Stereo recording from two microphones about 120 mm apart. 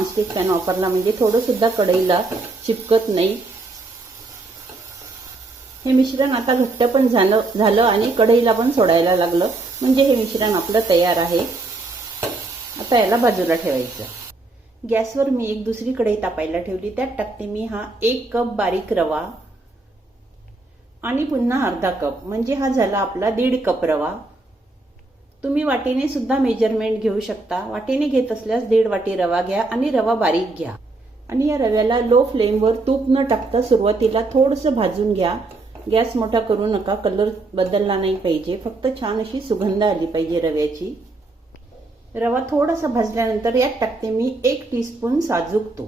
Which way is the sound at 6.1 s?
30° right (ahead or behind).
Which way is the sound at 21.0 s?
20° right (ahead or behind).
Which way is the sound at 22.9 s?
20° right (ahead or behind).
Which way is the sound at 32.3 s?
55° right (ahead or behind).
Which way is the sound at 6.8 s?
55° right (ahead or behind).